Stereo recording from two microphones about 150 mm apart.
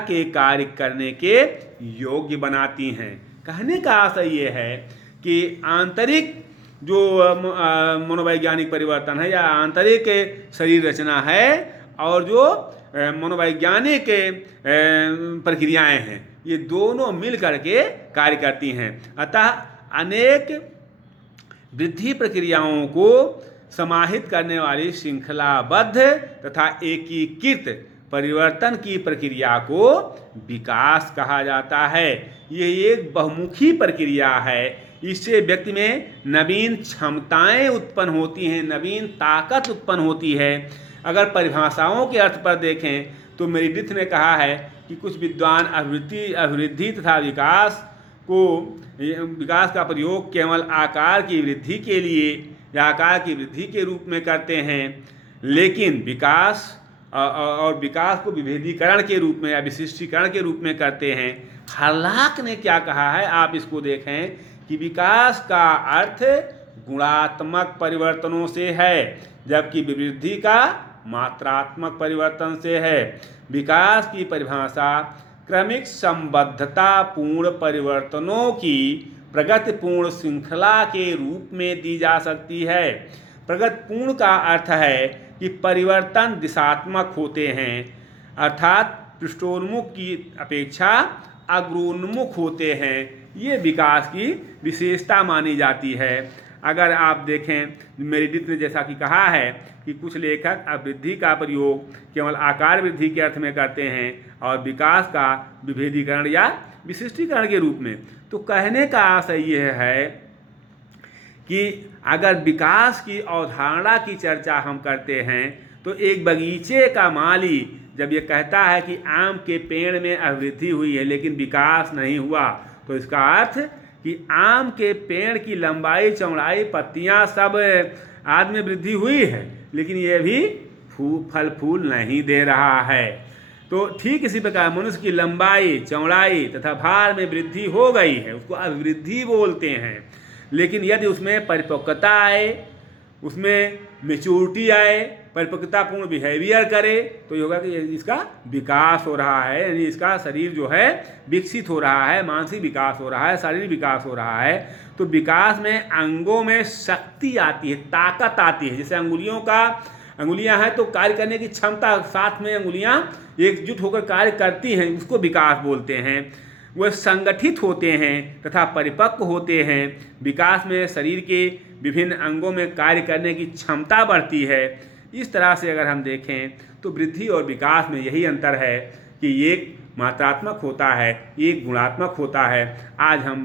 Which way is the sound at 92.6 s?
40° left (ahead or behind).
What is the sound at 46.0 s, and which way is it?
Speech, 40° left (ahead or behind).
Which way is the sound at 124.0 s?
40° left (ahead or behind).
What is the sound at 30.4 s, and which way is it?
A man's voice, 45° left (ahead or behind).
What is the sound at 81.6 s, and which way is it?
A man's voice, 40° left (ahead or behind).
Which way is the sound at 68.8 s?
40° left (ahead or behind).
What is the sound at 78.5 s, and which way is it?
Speech, 40° left (ahead or behind).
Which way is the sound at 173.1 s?
40° left (ahead or behind).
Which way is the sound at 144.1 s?
45° left (ahead or behind).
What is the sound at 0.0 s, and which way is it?
A man's voice, 45° left (ahead or behind).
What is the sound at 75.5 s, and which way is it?
A man's voice, 40° left (ahead or behind).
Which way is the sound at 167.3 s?
40° left (ahead or behind).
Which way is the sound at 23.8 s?
45° left (ahead or behind).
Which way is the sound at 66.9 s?
40° left (ahead or behind).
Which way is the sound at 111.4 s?
40° left (ahead or behind).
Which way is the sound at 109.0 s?
45° left (ahead or behind).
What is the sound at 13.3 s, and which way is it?
A man's voice, 45° left (ahead or behind).